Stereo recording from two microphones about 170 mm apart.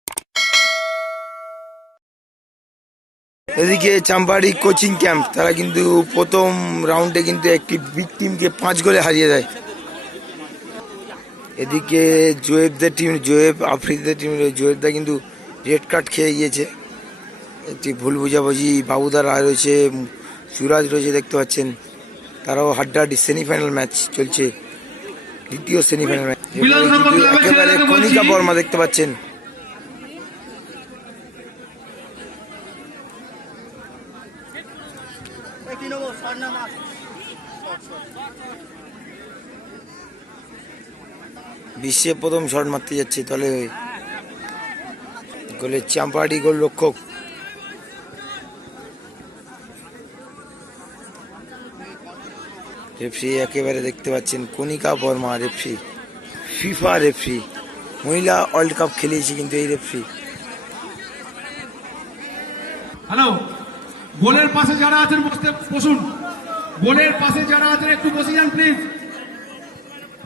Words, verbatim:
এদিকে চাম্পাহাড়ি coaching camp, তারা কিন্তু প্রথম রাউন্ডে কিন্তু একটি বিগ টিমকে পাঁচ গোলে হারিয়ে দেয়। এদিকে জোয়েবদের টিম, জোয়েব আফ্রিদিদের টিম, জোয়েবদা কিন্তু রেড কার্ড খেয়ে গিয়েছে। একটি ভুল বুঝাবুঝি, বাবুদার রায় রয়েছে, সুরাজ রয়েছে দেখতে পাচ্ছেন। তারাও হাড্ডাহাড্ডি সেমিফাইনাল ম্যাচ চলছে, দ্বিতীয় সেমিফাইনাল ম্যাচ। একেবারে কণিকা বর্মা দেখতে পাচ্ছেন, বিশ্বে প্রথম শট মারতে যাচ্ছে দলে হয়ে। গোলে চাম্পাহাড়ি গোল রক্ষক। রেফরি একেবারে দেখতে পাচ্ছেন কণিকা বর্মা, রেফরি ফিফা রেফরি, মহিলা ওয়ার্ল্ড কাপ খেলিয়েছে কিন্তু এই রেফরি। হ্যালো, গোলের পাশে যারা আছেন বসতে বসুন, গোলের পাশে যারা আছেন একটু বসে যান প্লিজ।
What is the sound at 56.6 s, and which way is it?
Speech, 5° left (ahead or behind).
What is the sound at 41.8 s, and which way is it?
Speech, centre (ahead or behind).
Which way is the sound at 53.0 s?
Centre (ahead or behind).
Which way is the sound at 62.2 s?
50° right (ahead or behind).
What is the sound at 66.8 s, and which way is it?
A man's voice, 65° right (ahead or behind).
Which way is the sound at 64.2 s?
40° right (ahead or behind).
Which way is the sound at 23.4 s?
5° left (ahead or behind).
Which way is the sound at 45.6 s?
Centre (ahead or behind).